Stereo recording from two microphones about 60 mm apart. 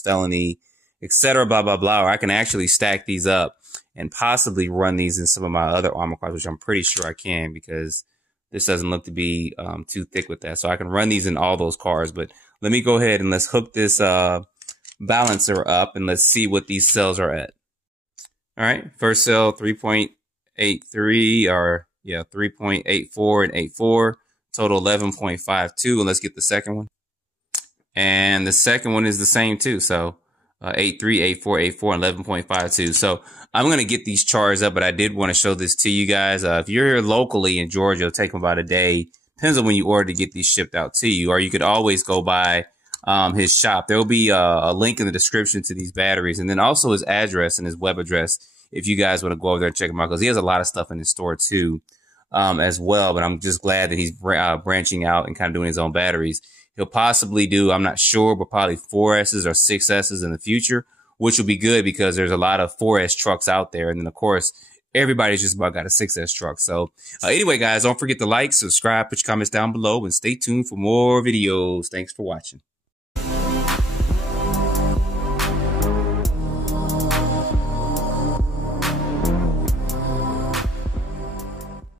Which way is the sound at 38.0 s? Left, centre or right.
Right.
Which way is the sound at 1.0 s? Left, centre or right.
Right.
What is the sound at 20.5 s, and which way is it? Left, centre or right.
Speech, centre.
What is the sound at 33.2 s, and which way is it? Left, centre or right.
Speech, centre.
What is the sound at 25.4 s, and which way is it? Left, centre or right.
Speech, centre.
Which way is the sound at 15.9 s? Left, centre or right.
Right.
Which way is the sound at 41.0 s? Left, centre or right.
Centre.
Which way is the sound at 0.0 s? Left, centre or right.
Right.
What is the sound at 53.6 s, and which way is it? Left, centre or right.
Speech, right.